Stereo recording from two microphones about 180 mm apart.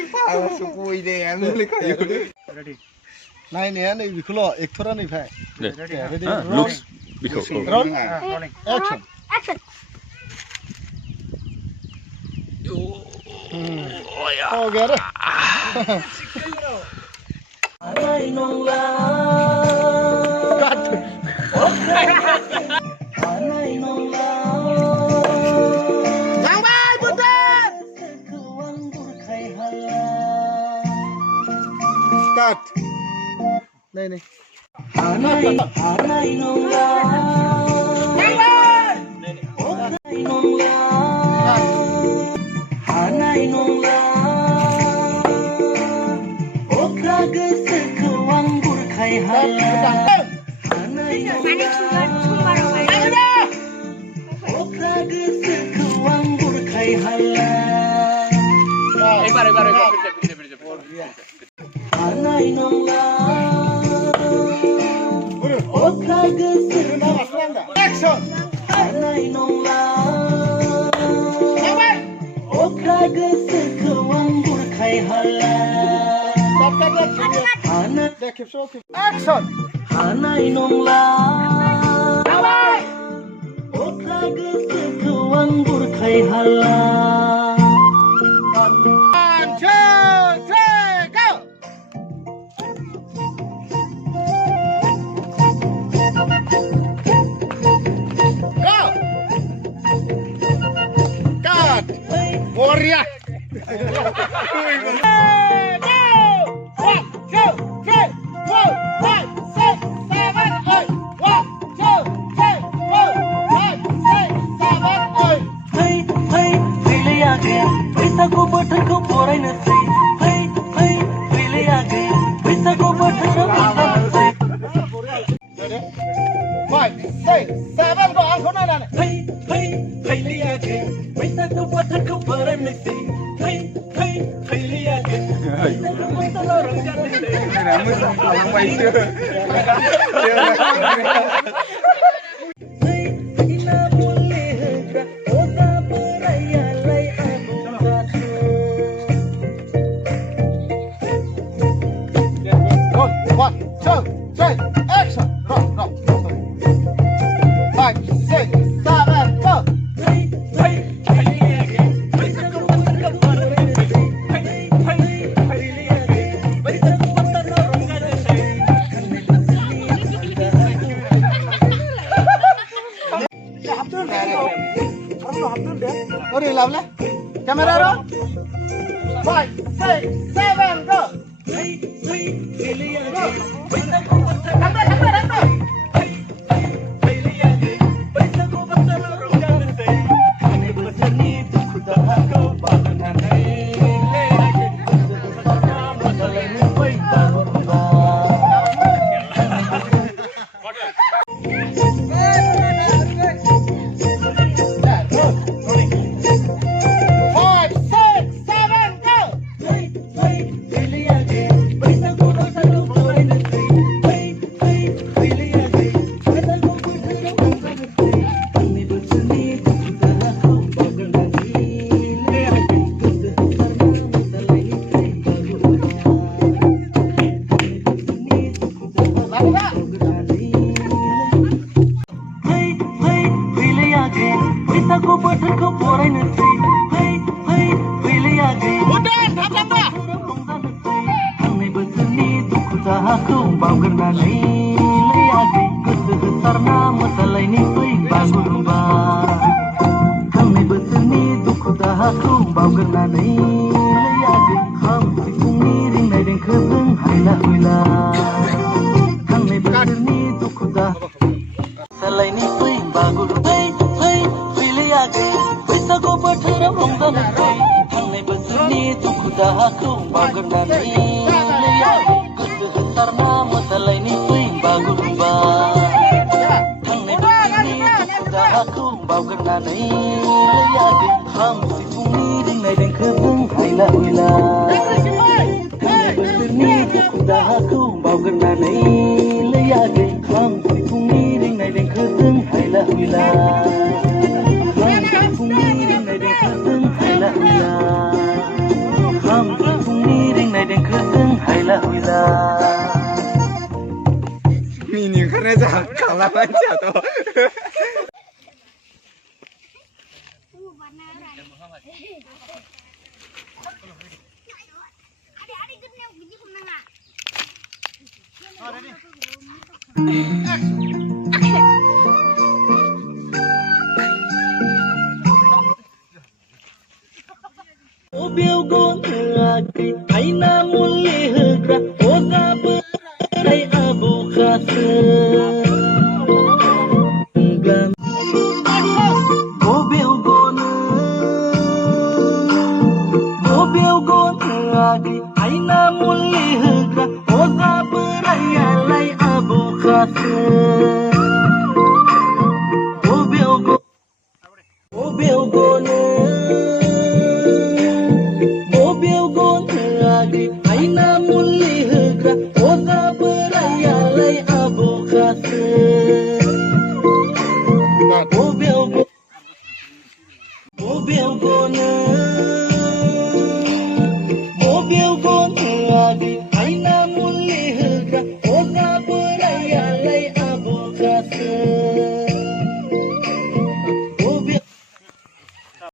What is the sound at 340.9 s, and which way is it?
Music, 20° left (ahead or behind).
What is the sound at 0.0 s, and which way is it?
Speech, 45° left (ahead or behind).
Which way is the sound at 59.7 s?
60° left (ahead or behind).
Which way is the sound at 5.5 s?
5° right (ahead or behind).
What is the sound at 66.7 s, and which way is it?
Music, 55° left (ahead or behind).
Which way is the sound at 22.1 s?
60° left (ahead or behind).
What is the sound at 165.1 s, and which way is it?
Music, 65° right (ahead or behind).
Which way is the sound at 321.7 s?
60° right (ahead or behind).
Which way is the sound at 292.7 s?
45° right (ahead or behind).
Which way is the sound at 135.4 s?
90° right.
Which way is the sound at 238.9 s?
50° right (ahead or behind).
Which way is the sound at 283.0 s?
30° right (ahead or behind).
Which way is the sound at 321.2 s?
30° right (ahead or behind).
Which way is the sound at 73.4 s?
55° left (ahead or behind).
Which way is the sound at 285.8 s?
55° left (ahead or behind).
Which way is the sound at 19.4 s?
40° left (ahead or behind).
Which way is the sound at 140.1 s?
Centre (ahead or behind).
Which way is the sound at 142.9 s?
55° right (ahead or behind).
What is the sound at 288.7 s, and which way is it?
Music, 45° right (ahead or behind).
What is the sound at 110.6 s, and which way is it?
Music, 40° left (ahead or behind).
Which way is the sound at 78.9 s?
10° left (ahead or behind).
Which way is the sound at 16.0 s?
10° right (ahead or behind).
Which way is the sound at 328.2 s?
45° left (ahead or behind).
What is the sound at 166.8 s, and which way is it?
Music, 5° right (ahead or behind).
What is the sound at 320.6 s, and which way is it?
Music, 60° right (ahead or behind).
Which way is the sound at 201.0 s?
60° left (ahead or behind).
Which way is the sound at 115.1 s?
30° left (ahead or behind).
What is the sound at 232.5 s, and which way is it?
Music, centre (ahead or behind).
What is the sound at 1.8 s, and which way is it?
Speech, 45° left (ahead or behind).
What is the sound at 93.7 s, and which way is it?
Music, 45° right (ahead or behind).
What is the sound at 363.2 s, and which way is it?
Music, 25° right (ahead or behind).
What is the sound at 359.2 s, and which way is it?
Music, 25° right (ahead or behind).